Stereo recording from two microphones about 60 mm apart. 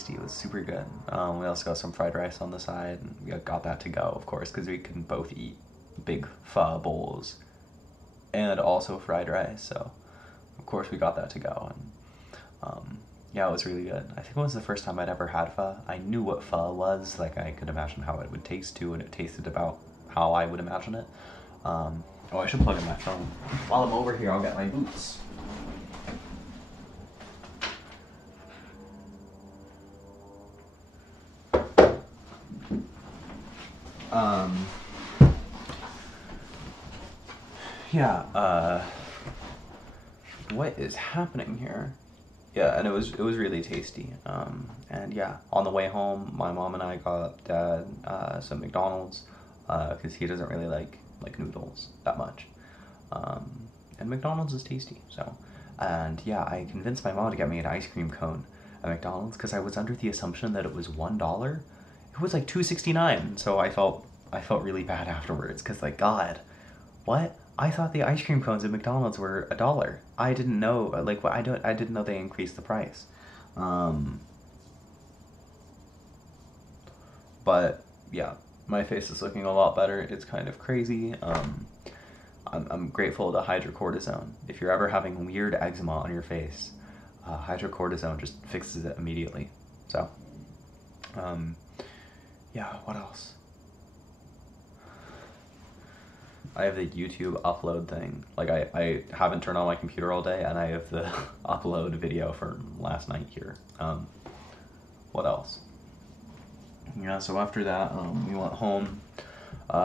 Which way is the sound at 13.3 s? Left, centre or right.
Centre.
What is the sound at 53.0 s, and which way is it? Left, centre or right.
Telephone, centre.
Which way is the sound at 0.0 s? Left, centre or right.
Centre.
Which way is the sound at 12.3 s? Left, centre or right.
Centre.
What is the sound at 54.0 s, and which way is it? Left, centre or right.
Speech, centre.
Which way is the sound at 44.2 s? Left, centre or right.
Centre.